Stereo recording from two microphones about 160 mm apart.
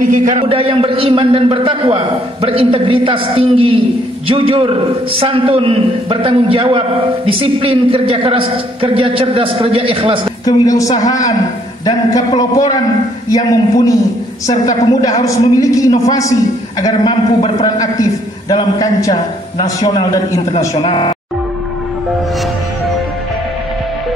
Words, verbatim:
Muda yang beriman dan bertakwa, berintegritas tinggi, jujur, santun, bertanggung jawab, disiplin, kerja keras, kerja cerdas, kerja ikhlas, kewirausahaan dan kepeloporan yang mumpuni, serta pemuda harus memiliki inovasi agar mampu berperan aktif dalam kancah nasional dan internasional.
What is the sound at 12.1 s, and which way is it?
A man's voice, 20° left (ahead or behind).